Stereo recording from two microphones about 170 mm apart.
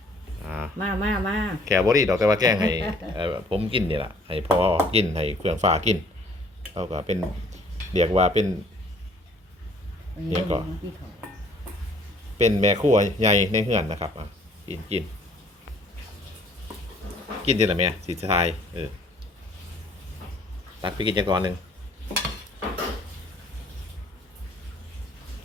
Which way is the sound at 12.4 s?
40° right (ahead or behind).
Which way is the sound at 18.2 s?
35° right (ahead or behind).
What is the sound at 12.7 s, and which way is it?
Speech, 45° right (ahead or behind).